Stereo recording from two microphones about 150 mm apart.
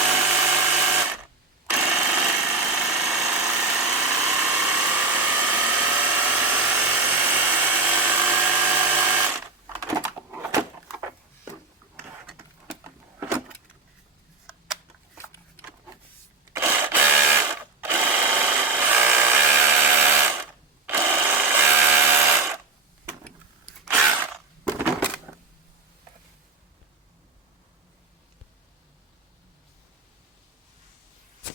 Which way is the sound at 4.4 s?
10° right (ahead or behind).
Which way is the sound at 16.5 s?
15° right (ahead or behind).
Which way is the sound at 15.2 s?
15° left (ahead or behind).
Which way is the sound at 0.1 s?
10° right (ahead or behind).